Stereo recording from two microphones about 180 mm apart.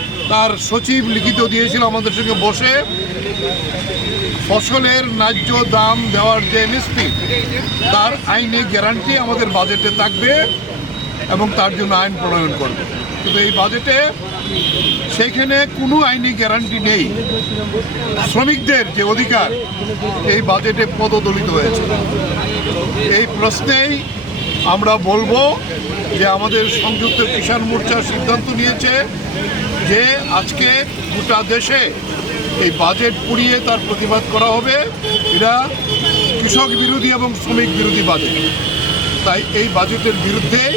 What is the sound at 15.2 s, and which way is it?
Speech, 30° left (ahead or behind).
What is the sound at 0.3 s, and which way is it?
Speech, 35° left (ahead or behind).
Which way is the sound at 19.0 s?
35° left (ahead or behind).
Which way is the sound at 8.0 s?
30° left (ahead or behind).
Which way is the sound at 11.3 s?
35° left (ahead or behind).